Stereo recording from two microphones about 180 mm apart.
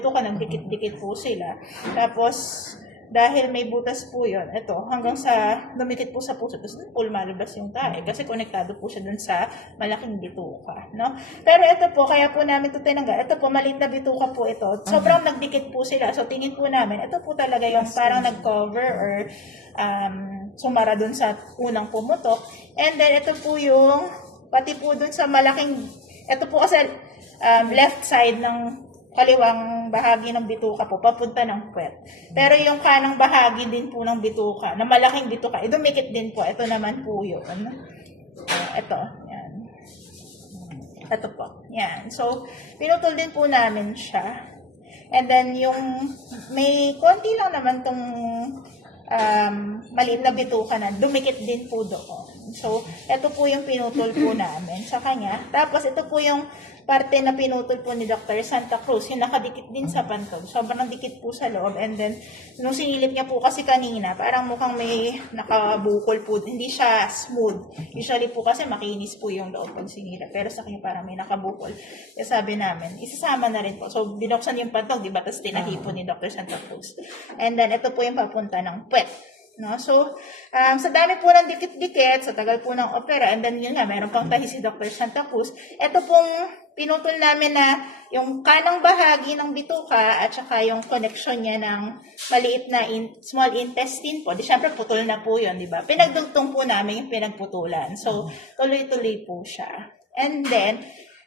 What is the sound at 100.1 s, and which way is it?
A woman's voice, 40° left (ahead or behind).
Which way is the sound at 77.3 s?
45° left (ahead or behind).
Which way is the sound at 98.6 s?
45° left (ahead or behind).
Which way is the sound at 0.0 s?
45° left (ahead or behind).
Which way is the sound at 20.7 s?
45° left (ahead or behind).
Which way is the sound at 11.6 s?
45° left (ahead or behind).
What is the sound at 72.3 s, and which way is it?
A woman's voice, 45° left (ahead or behind).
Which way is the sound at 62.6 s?
45° left (ahead or behind).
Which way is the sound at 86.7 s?
45° left (ahead or behind).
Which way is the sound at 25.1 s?
45° left (ahead or behind).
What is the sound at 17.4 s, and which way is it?
A woman's voice, 45° left (ahead or behind).